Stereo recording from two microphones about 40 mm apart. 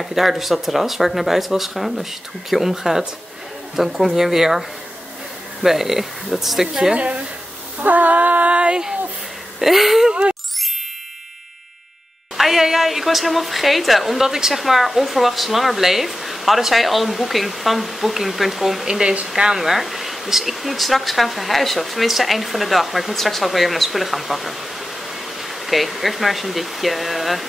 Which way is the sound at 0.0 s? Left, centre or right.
Centre.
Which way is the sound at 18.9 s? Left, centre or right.
Right.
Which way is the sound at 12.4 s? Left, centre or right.
Centre.